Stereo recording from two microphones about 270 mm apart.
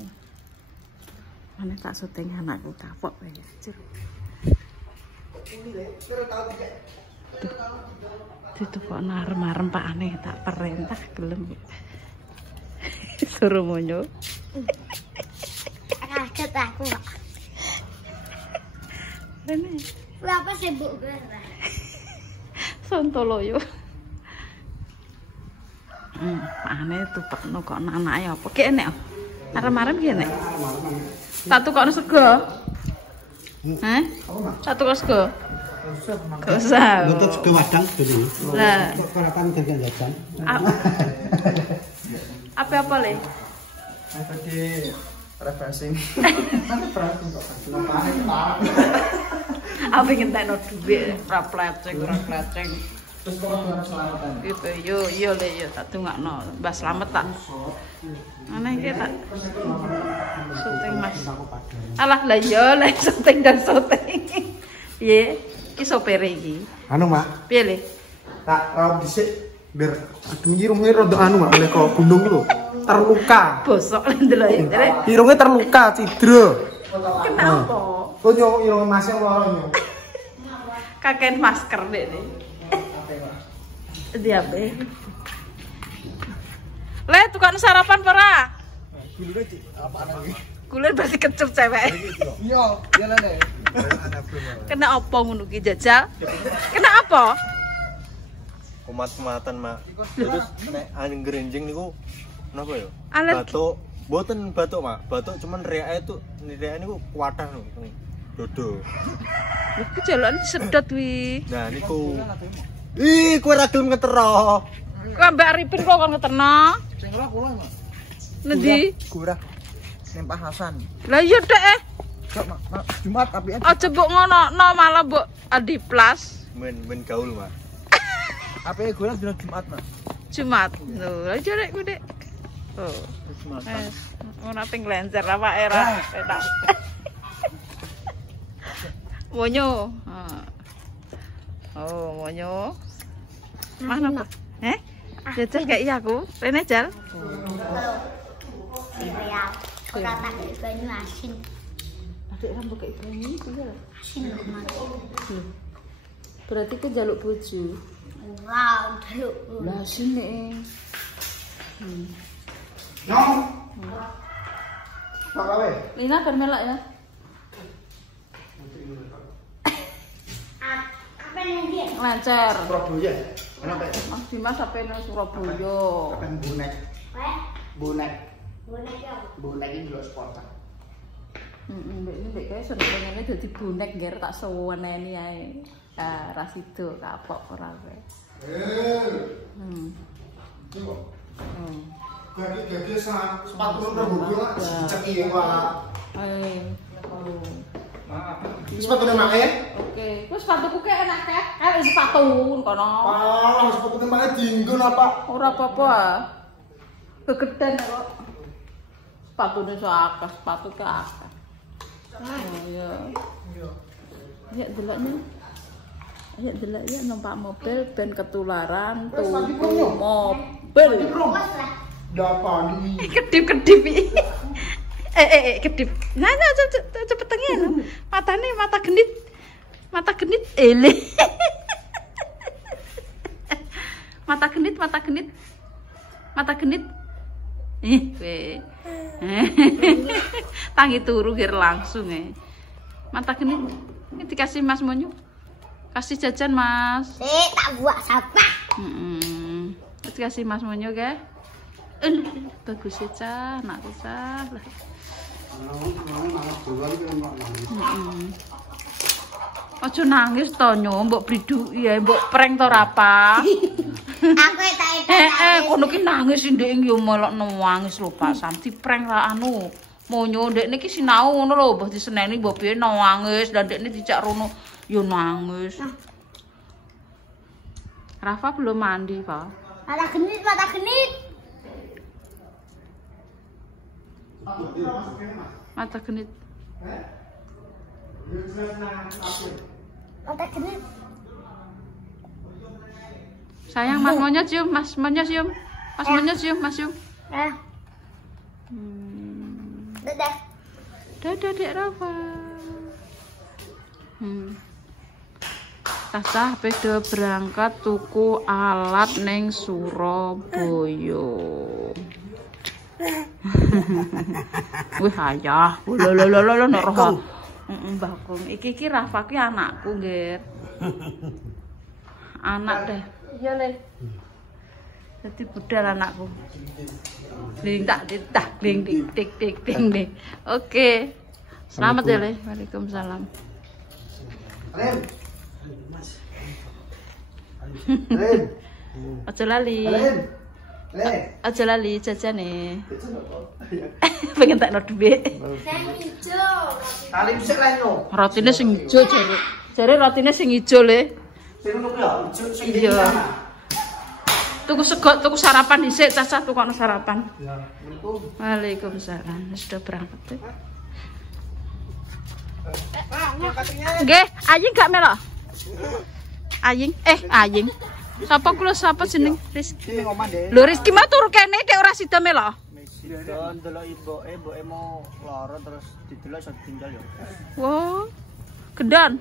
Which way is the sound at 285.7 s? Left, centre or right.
Centre.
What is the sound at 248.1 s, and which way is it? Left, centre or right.
Speech, right.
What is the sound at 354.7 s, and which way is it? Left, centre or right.
A woman's voice, centre.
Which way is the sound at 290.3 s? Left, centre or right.
Centre.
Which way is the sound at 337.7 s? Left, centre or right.
Centre.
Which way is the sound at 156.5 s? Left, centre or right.
Centre.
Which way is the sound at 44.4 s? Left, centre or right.
Centre.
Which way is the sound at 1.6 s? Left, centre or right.
Centre.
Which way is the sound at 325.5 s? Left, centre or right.
Centre.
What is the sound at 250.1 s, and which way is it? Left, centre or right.
A woman's voice, centre.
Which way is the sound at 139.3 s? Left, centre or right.
Centre.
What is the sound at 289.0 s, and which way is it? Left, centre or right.
Speech, centre.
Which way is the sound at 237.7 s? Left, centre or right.
Centre.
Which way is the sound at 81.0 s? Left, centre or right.
Centre.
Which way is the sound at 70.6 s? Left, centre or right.
Centre.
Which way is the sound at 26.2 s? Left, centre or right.
Centre.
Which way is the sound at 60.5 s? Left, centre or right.
Centre.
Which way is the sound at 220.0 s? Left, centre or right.
Centre.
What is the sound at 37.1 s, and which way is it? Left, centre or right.
Speech, left.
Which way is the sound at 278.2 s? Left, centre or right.
Centre.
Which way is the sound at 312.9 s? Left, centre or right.
Centre.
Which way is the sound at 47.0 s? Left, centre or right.
Centre.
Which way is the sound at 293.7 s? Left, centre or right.
Centre.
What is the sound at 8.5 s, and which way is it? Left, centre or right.
Speech, centre.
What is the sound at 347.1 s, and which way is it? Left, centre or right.
A woman's voice, centre.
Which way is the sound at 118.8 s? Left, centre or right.
Centre.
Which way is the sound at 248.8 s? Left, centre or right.
Centre.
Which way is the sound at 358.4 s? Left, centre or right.
Centre.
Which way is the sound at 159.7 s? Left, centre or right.
Centre.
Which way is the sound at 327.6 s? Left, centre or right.
Centre.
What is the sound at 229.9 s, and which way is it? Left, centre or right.
Giggle, centre.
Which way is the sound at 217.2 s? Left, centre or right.
Centre.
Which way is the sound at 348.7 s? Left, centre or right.
Centre.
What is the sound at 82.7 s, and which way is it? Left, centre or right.
Stir, centre.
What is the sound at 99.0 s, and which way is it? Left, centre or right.
A man's voice, centre.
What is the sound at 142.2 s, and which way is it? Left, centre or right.
A woman's voice, centre.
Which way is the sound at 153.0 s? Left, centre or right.
Centre.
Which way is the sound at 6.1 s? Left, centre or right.
Right.